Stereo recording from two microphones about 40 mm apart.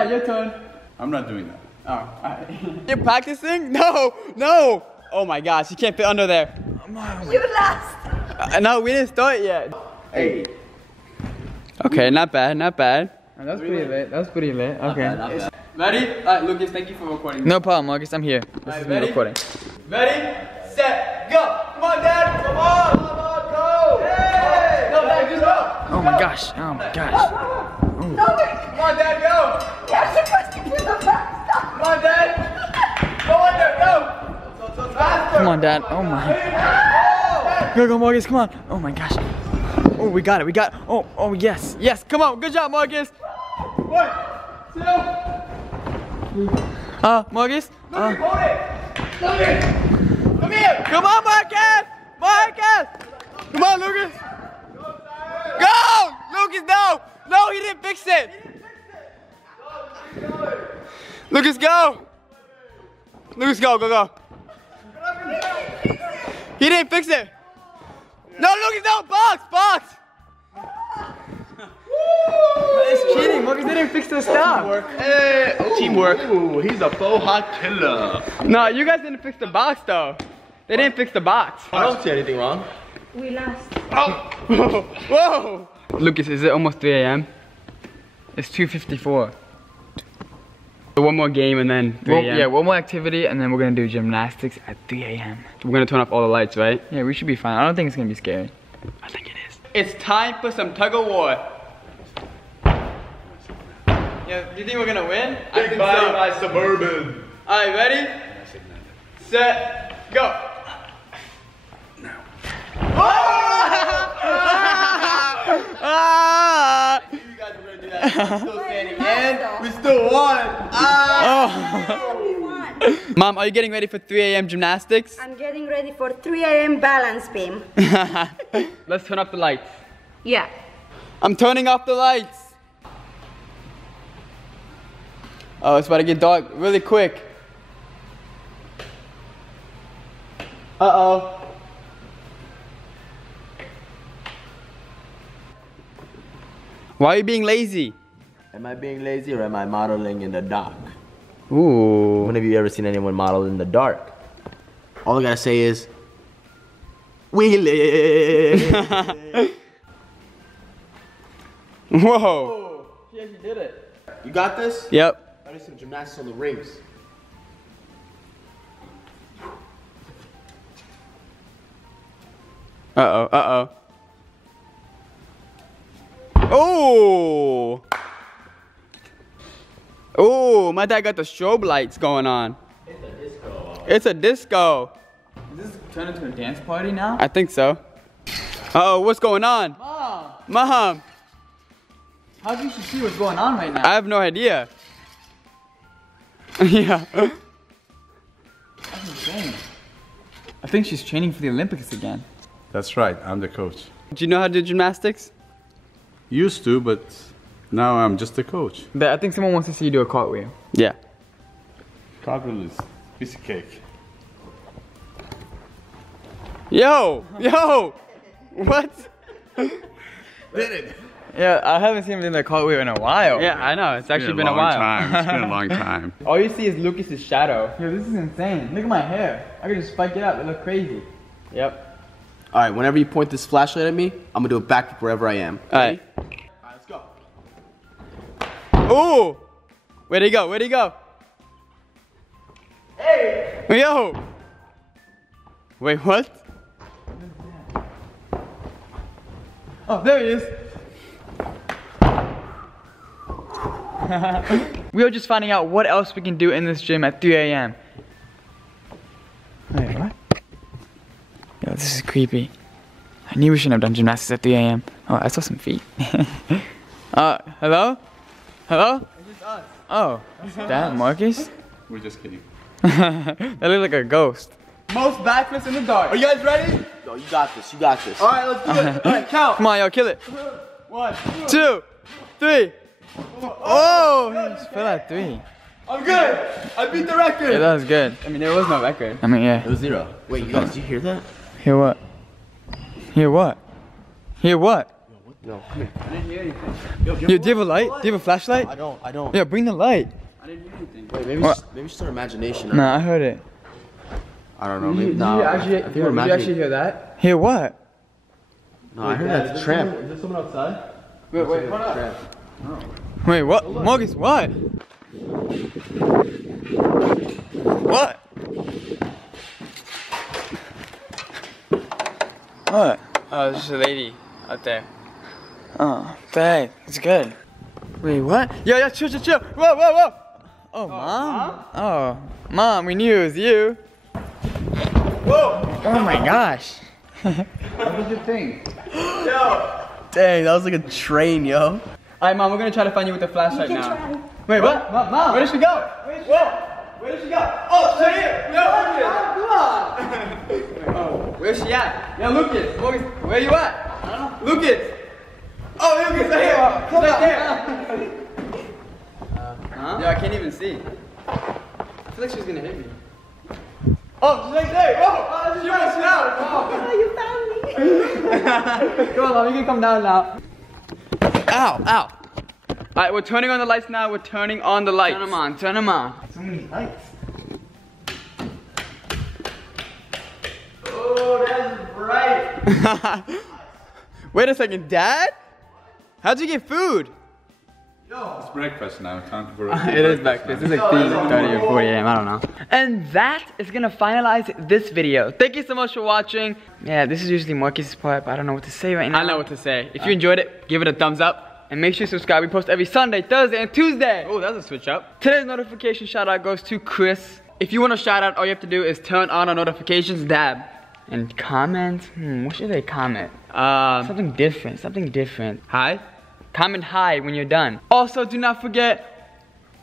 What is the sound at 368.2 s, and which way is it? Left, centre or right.
Speech, centre.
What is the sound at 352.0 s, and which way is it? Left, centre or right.
A man's voice, centre.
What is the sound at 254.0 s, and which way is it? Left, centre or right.
Speech, centre.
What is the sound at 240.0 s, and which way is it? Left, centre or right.
A man's voice, centre.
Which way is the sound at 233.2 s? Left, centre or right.
Centre.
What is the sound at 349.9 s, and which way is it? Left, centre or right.
Speech, centre.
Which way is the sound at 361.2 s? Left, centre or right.
Centre.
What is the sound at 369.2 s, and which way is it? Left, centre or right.
A man's voice, centre.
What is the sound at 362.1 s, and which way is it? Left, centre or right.
Speech, centre.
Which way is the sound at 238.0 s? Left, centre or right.
Centre.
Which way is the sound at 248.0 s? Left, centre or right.
Centre.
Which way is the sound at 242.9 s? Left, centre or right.
Centre.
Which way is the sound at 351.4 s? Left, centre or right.
Right.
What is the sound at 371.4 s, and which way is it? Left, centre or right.
A man's voice, centre.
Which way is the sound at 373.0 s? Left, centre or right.
Right.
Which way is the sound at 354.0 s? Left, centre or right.
Centre.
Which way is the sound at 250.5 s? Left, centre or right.
Centre.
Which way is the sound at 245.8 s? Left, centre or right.
Centre.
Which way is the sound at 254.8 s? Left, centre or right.
Centre.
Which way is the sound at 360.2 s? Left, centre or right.
Centre.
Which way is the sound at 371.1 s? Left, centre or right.
Centre.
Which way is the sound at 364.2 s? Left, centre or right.
Centre.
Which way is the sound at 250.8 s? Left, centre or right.
Centre.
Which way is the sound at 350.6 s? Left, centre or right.
Centre.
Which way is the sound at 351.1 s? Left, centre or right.
Centre.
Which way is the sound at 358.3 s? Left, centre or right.
Centre.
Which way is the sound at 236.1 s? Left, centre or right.
Centre.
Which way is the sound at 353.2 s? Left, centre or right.
Centre.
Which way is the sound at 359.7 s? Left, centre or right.
Centre.